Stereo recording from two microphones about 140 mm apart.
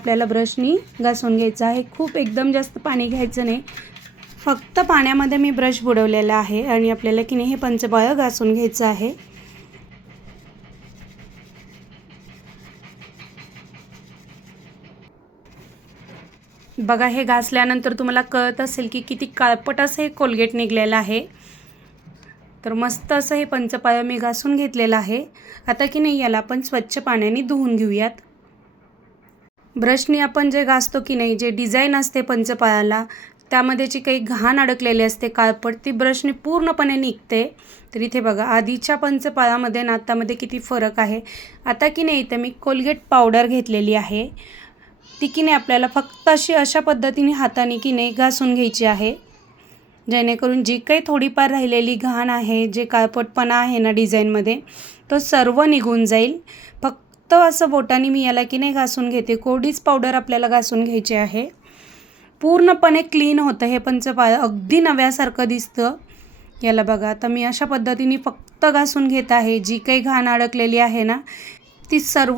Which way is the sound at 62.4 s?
10° right (ahead or behind).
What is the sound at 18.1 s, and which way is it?
A woman's voice, 15° right (ahead or behind).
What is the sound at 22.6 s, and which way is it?
Speech, 15° right (ahead or behind).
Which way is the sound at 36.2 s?
15° right (ahead or behind).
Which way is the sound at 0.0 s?
20° right (ahead or behind).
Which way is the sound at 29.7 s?
20° right (ahead or behind).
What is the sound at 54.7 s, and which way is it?
Speech, 10° right (ahead or behind).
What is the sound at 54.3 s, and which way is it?
Speech, 20° right (ahead or behind).